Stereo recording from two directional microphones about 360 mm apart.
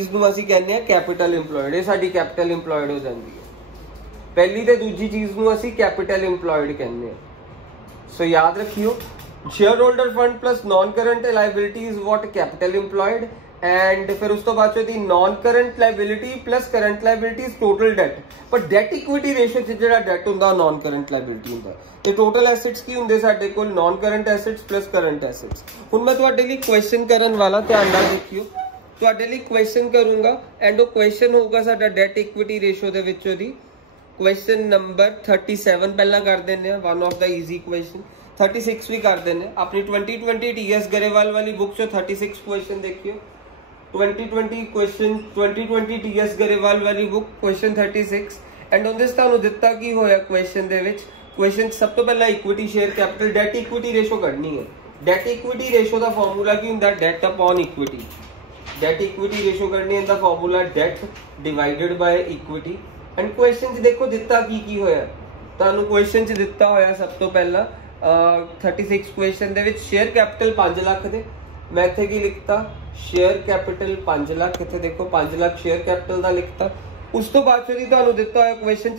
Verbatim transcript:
इसनूं असीं कहने आ capital employed, ये साडी कैपिटल इंप्लॉयड हो जाती है। पहली ते दूजी चीज़ नूं असीं कैपिटल इंप्लॉयड कहने आ। सो याद रखियो, share holder fund plus non current liability is what capital employed, and फिर उस तो बाद चोदी non current liability plus current liability is total date. पर डेट इक्विटी रेशियो च जिहड़ा डेट हुंदा नॉन करंट लाइबिलिटी हुंदा। ते टोटल एसेट्स की हुंदे साडे कोल non current assets plus current assets. हुण मैं तुहाडे लई क्वेश्चन करन वाला, ध्यान नाल देखियो, तुहाडे लई क्वेश्चन करूंगा एंड वो क्वेश्चन होगा साडा डेट इक्विटी रेशियो दे विचों the question number thirty seven पहला कर देने, one of the easy question. Thirty six भी कर देने, अपनी twenty twenty T S Grewal वाली बुक चो थर्टी सिक्स क्वेश्चन देखियो, twenty twenty question twenty twenty T S Grewal वाली book question thirty six. And उहदे च तुहानूं दित्ता की होया क्वेश्चन दे विच, क्वेश्चन सब तो पहला equity share capital debt equity ratio कढनी है। डेट इक्विटी रेशो का फॉर्मूला की हुंदा date upon equity. Debt equity ratio करनी है, formula date divided by equity. And question देखो दिता की की होया, तानू क्वेश्चन च दिता होया सब तो पहला थर्टी सिक्स क्वेश्चन दे विच शेयर कैपिटल पांच लाख दे, मैं इत्थे की लिखता शेयर कैपिटल पांच लाख, इत्थे देखो पांच लाख शेयर कैपिटल दा लिखता। उस तो बाद फिर तुहानू दिता होया क्वेश्चन च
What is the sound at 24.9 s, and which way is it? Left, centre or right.
Speech, centre.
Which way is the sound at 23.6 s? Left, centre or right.
Right.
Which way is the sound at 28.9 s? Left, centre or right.
Right.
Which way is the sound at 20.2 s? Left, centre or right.
Centre.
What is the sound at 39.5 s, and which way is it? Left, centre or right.
A woman's voice, centre.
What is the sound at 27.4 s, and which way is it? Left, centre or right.
Speech, centre.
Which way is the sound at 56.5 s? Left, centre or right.
Centre.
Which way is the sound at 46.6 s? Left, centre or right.
Centre.